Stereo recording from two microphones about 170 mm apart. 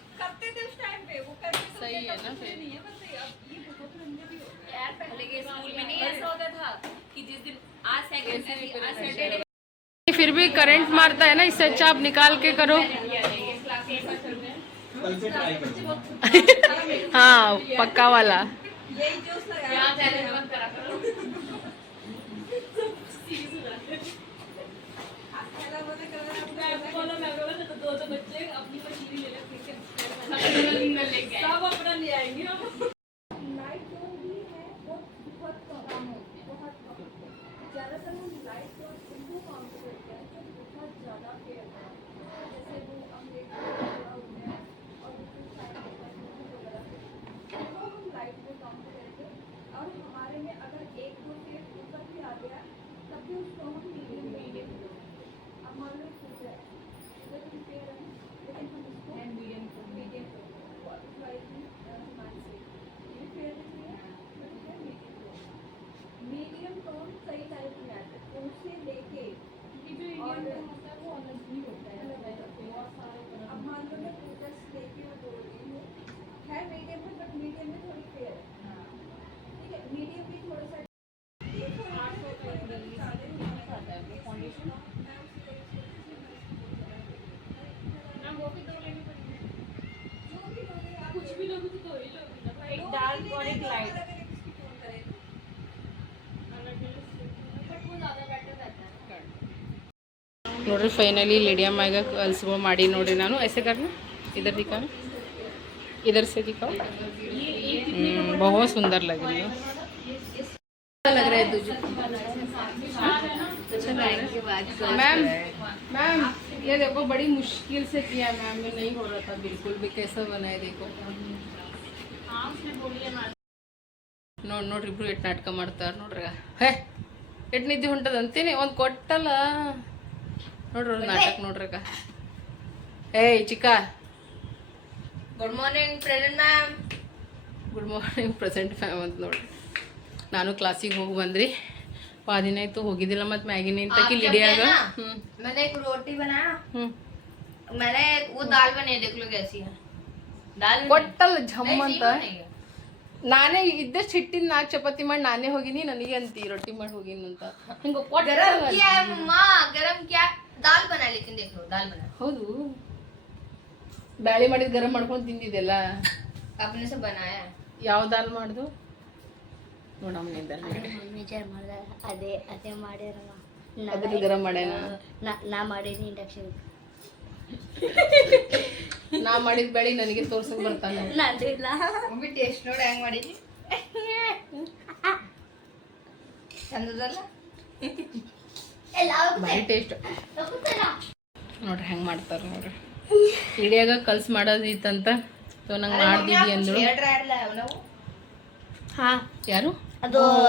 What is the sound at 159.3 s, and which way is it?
Speech, 15° left (ahead or behind).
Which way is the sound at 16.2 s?
10° right (ahead or behind).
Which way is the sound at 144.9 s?
20° right (ahead or behind).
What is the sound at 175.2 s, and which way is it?
Speech, 10° left (ahead or behind).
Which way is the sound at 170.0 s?
10° right (ahead or behind).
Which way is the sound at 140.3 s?
5° left (ahead or behind).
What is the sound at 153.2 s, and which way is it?
A woman's voice, 25° right (ahead or behind).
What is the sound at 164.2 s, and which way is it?
A woman's voice, 10° right (ahead or behind).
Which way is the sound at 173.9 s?
5° right (ahead or behind).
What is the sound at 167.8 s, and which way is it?
A woman's voice, 15° right (ahead or behind).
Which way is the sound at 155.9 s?
Centre (ahead or behind).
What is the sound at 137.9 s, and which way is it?
A woman's voice, 5° left (ahead or behind).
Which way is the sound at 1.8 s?
10° left (ahead or behind).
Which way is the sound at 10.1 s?
5° right (ahead or behind).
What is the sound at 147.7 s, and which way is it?
A woman's voice, 5° left (ahead or behind).